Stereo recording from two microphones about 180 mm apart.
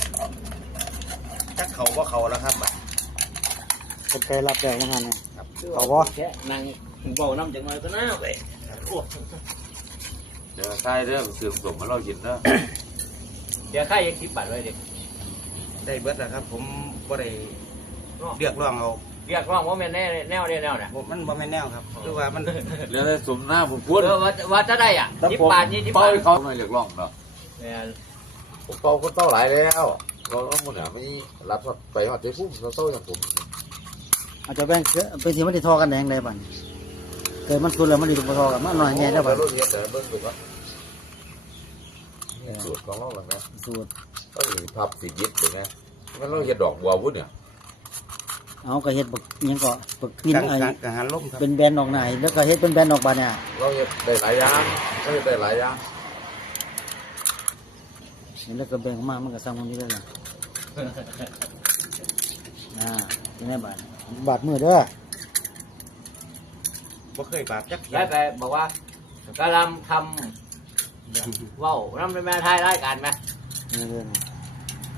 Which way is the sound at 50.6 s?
15° left (ahead or behind).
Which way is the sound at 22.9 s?
25° left (ahead or behind).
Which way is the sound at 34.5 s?
20° left (ahead or behind).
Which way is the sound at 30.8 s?
25° left (ahead or behind).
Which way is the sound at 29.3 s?
25° left (ahead or behind).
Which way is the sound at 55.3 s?
20° left (ahead or behind).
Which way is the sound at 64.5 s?
25° left (ahead or behind).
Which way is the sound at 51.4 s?
35° left (ahead or behind).